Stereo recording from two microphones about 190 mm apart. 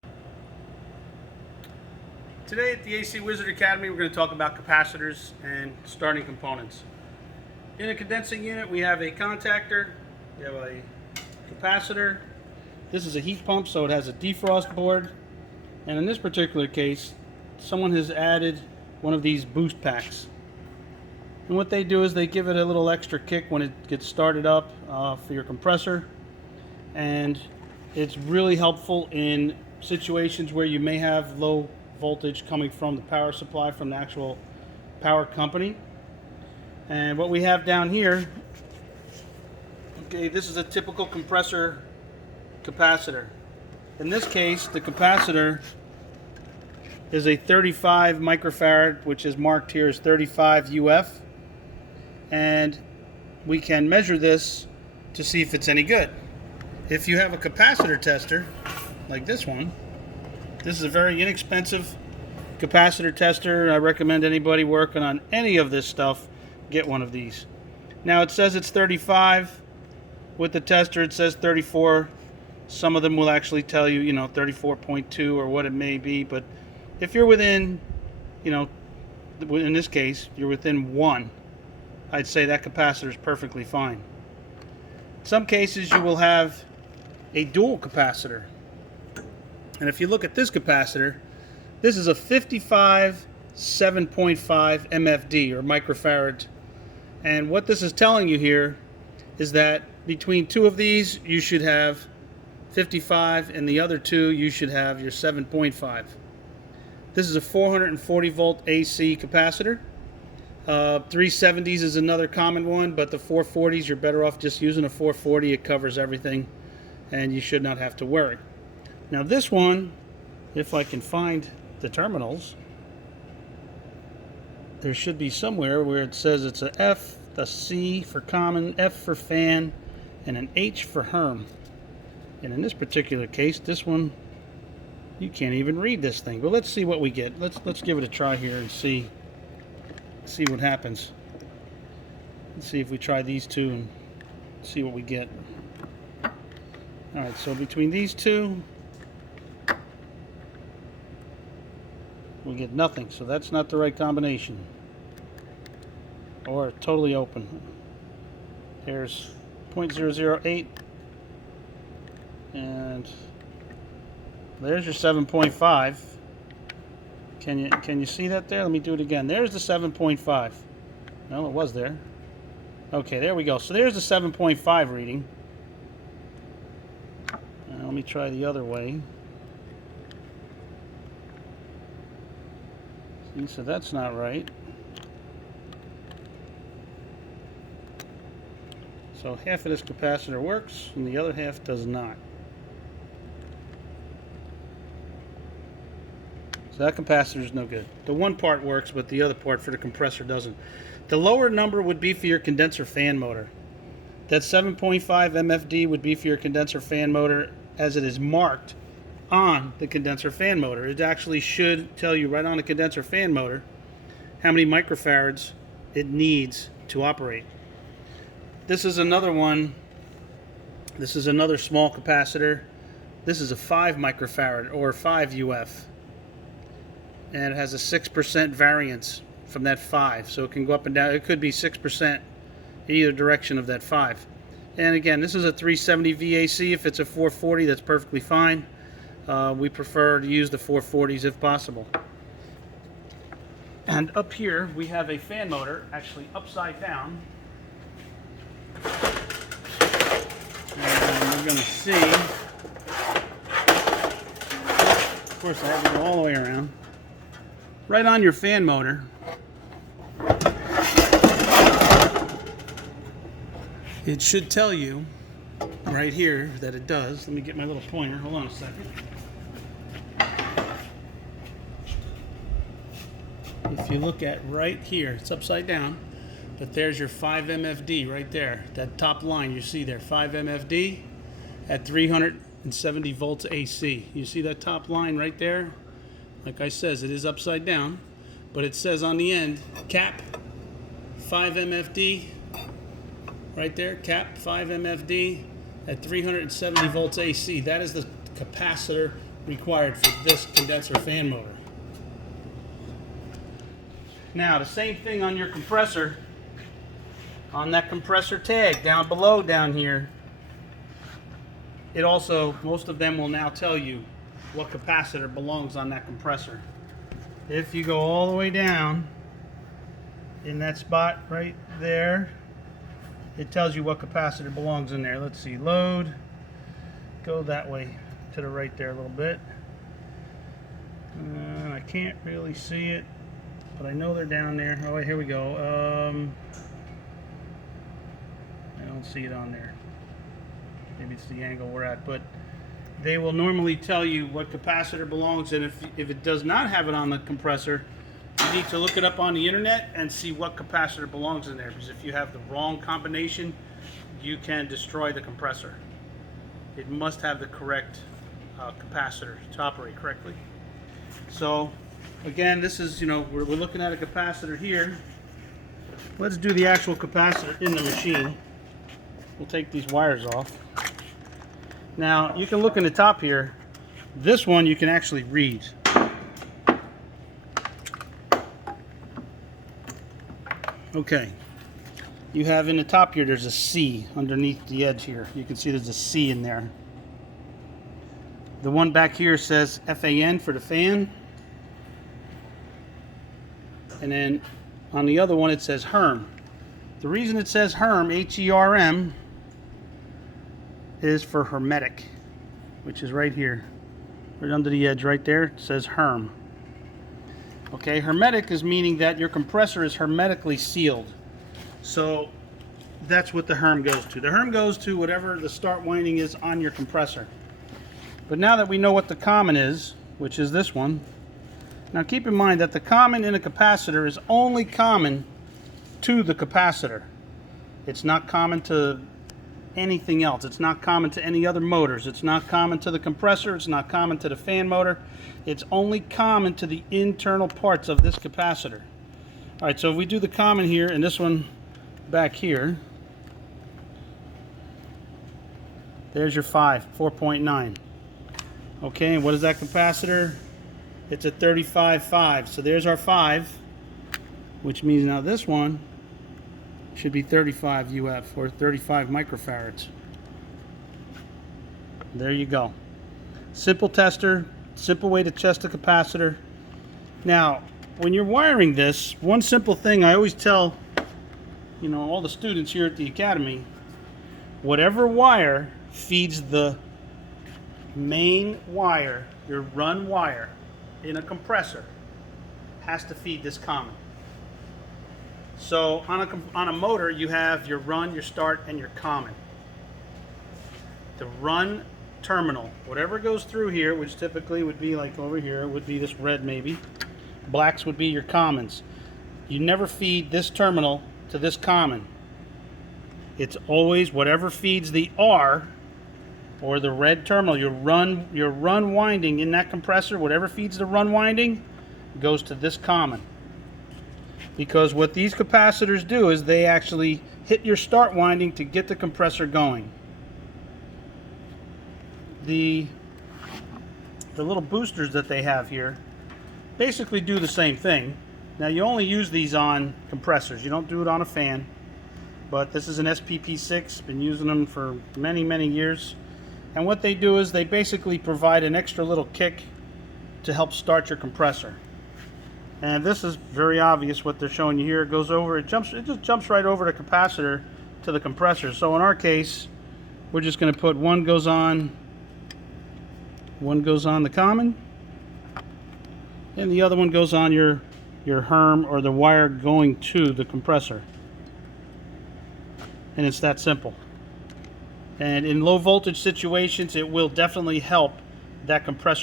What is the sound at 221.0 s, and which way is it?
Speech, 45° right (ahead or behind).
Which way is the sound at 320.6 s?
5° right (ahead or behind).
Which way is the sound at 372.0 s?
25° right (ahead or behind).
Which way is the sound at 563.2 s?
35° right (ahead or behind).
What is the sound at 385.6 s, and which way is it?
Speech, 40° right (ahead or behind).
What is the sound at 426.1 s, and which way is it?
Speech, 15° right (ahead or behind).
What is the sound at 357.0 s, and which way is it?
Speech, 5° left (ahead or behind).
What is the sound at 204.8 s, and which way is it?
Speech, 40° right (ahead or behind).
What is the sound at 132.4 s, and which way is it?
Speech, 35° right (ahead or behind).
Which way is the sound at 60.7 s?
45° right (ahead or behind).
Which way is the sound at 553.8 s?
30° right (ahead or behind).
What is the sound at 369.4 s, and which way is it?
Speech, 35° right (ahead or behind).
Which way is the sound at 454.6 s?
40° right (ahead or behind).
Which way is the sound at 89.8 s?
55° right (ahead or behind).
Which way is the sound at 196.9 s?
30° right (ahead or behind).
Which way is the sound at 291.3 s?
45° left (ahead or behind).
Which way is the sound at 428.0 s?
15° right (ahead or behind).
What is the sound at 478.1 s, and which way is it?
A man's voice, 25° right (ahead or behind).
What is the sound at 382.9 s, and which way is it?
Speech, 40° right (ahead or behind).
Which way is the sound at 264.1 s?
65° right (ahead or behind).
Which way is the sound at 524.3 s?
20° right (ahead or behind).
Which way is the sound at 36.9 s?
35° right (ahead or behind).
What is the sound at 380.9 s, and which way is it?
Speech, 60° right (ahead or behind).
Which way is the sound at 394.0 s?
30° right (ahead or behind).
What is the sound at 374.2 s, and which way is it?
Speech, 35° right (ahead or behind).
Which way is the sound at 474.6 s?
35° right (ahead or behind).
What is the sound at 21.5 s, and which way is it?
Speech, 30° right (ahead or behind).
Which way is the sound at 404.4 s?
Centre (ahead or behind).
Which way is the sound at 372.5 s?
15° right (ahead or behind).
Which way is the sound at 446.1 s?
25° right (ahead or behind).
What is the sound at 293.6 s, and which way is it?
Speech, 50° left (ahead or behind).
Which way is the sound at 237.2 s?
60° right (ahead or behind).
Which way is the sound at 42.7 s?
25° right (ahead or behind).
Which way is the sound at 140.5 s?
35° right (ahead or behind).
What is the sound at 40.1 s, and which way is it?
A man's voice, 30° right (ahead or behind).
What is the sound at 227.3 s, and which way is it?
Speech, 55° right (ahead or behind).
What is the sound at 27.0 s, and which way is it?
Speech, 35° right (ahead or behind).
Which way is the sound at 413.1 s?
50° right (ahead or behind).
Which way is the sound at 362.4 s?
50° left (ahead or behind).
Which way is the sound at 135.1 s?
40° right (ahead or behind).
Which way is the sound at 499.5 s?
35° right (ahead or behind).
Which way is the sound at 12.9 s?
45° right (ahead or behind).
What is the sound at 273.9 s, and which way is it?
A man's voice, 45° left (ahead or behind).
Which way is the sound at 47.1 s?
35° right (ahead or behind).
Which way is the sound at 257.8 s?
55° right (ahead or behind).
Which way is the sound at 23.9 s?
30° right (ahead or behind).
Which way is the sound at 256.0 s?
45° right (ahead or behind).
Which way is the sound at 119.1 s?
40° right (ahead or behind).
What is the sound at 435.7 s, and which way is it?
Speech, 30° right (ahead or behind).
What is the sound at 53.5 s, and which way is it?
Speech, 55° right (ahead or behind).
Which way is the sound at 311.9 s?
50° left (ahead or behind).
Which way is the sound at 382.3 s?
60° right (ahead or behind).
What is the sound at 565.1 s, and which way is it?
Speech, 40° right (ahead or behind).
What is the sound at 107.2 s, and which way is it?
A man's voice, 50° right (ahead or behind).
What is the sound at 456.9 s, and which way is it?
Speech, 45° right (ahead or behind).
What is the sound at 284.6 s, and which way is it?
A man's voice, 45° left (ahead or behind).